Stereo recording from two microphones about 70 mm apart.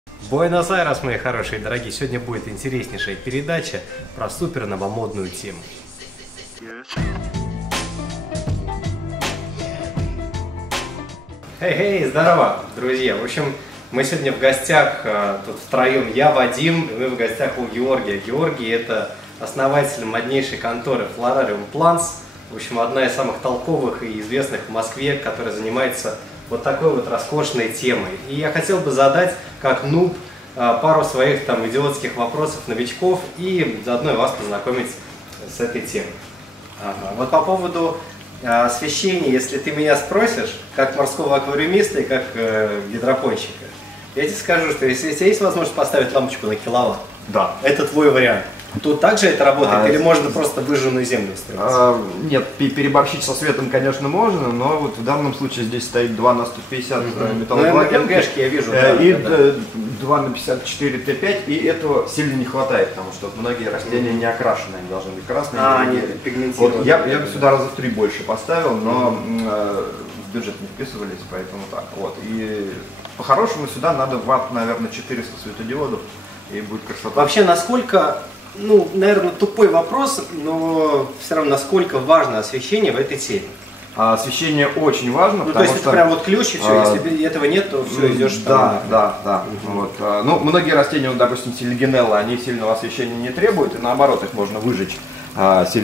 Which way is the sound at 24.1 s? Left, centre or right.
Centre.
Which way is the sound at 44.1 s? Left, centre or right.
Centre.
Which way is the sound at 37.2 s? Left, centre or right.
Centre.